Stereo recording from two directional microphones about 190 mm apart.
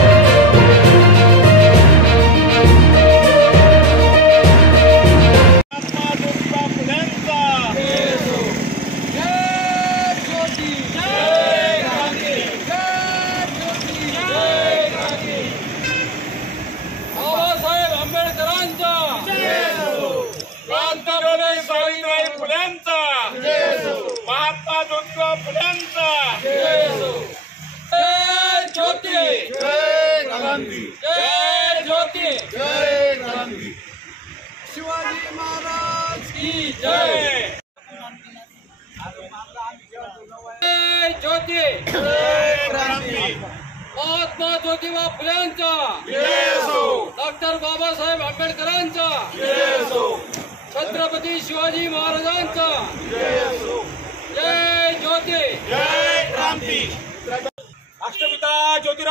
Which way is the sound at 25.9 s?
5° left (ahead or behind).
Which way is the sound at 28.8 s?
10° right (ahead or behind).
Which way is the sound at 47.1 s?
15° left (ahead or behind).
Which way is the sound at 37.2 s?
10° left (ahead or behind).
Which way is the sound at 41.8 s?
10° right (ahead or behind).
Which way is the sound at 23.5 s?
5° right (ahead or behind).